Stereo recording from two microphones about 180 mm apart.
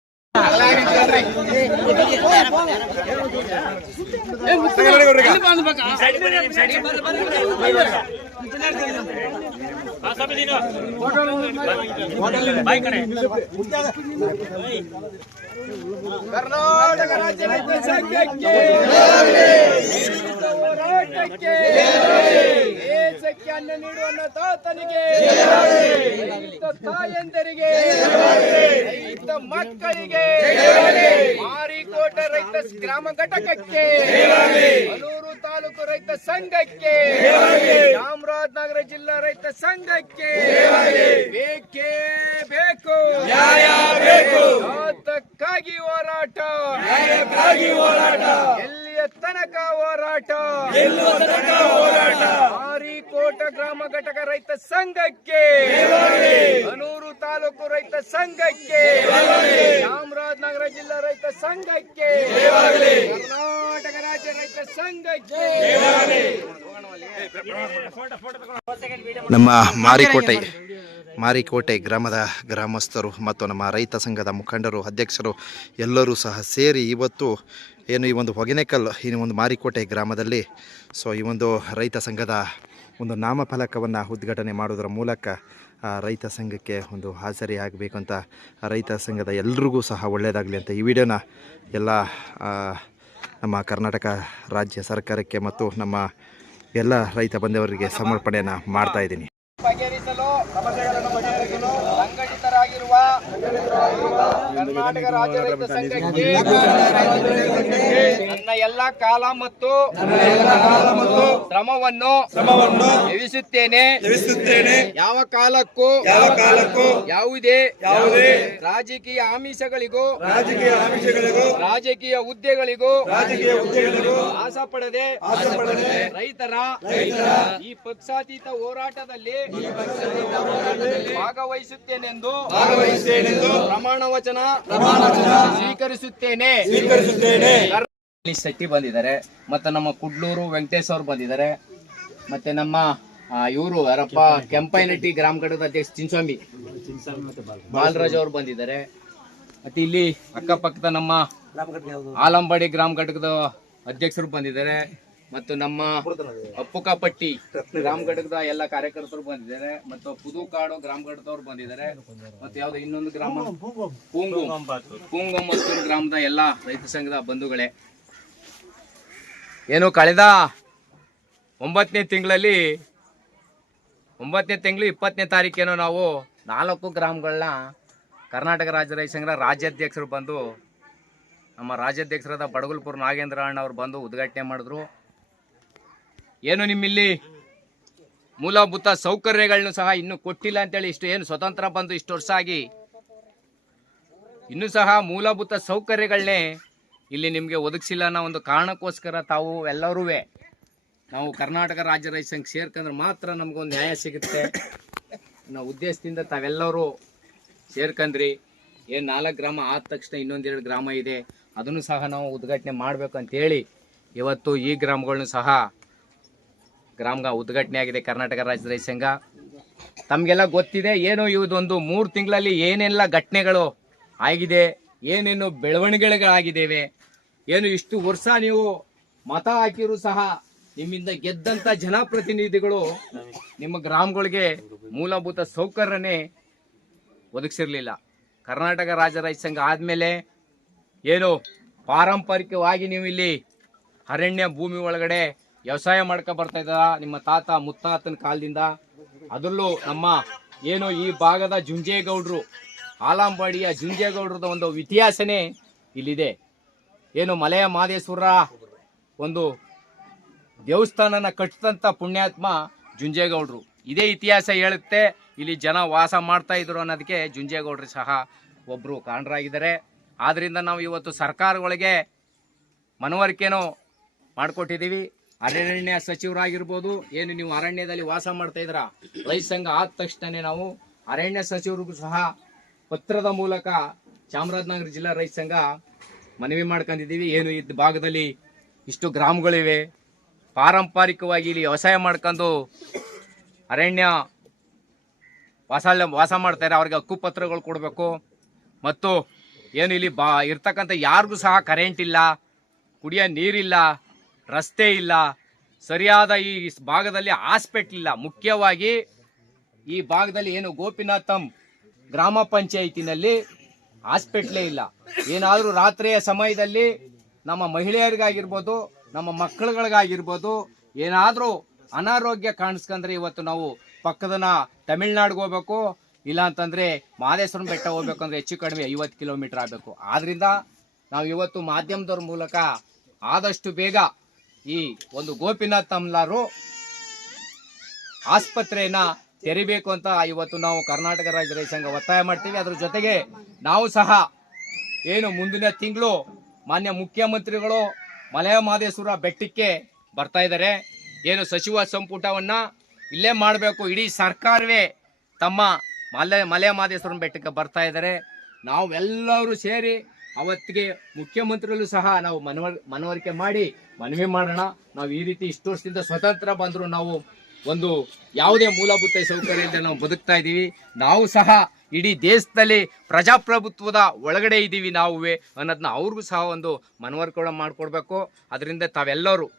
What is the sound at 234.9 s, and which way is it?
A man's voice, 5° right (ahead or behind).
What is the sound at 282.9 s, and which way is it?
Speech, 15° right (ahead or behind).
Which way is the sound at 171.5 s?
Centre (ahead or behind).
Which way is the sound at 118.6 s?
60° right (ahead or behind).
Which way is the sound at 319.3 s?
15° right (ahead or behind).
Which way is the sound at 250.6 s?
35° right (ahead or behind).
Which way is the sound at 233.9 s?
20° left (ahead or behind).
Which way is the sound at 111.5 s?
10° right (ahead or behind).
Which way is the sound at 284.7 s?
40° right (ahead or behind).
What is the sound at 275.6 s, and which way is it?
Speech, 50° left (ahead or behind).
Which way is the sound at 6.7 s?
20° left (ahead or behind).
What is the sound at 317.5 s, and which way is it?
Speech, 20° right (ahead or behind).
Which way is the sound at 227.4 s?
90° right.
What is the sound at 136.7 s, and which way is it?
A man's voice, 30° right (ahead or behind).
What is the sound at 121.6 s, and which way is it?
A man's voice, 35° right (ahead or behind).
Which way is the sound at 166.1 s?
65° left (ahead or behind).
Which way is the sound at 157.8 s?
20° right (ahead or behind).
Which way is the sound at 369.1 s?
45° left (ahead or behind).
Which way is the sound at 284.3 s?
30° right (ahead or behind).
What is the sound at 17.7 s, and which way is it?
Speech, 30° left (ahead or behind).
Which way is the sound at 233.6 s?
35° left (ahead or behind).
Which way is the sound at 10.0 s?
30° right (ahead or behind).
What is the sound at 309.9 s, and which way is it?
A man's voice, 40° right (ahead or behind).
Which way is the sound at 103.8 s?
Centre (ahead or behind).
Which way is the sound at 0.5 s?
85° right.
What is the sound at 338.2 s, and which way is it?
Speech, 10° right (ahead or behind).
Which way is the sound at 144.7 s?
60° left (ahead or behind).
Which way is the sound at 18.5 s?
45° left (ahead or behind).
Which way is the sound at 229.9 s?
20° left (ahead or behind).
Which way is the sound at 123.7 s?
45° left (ahead or behind).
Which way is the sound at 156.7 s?
40° right (ahead or behind).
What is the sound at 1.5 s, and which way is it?
Speech, 40° right (ahead or behind).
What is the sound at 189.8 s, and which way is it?
Speech, 10° right (ahead or behind).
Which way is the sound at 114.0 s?
60° right (ahead or behind).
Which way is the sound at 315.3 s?
40° right (ahead or behind).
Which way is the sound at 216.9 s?
5° left (ahead or behind).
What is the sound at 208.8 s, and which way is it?
Speech, 45° right (ahead or behind).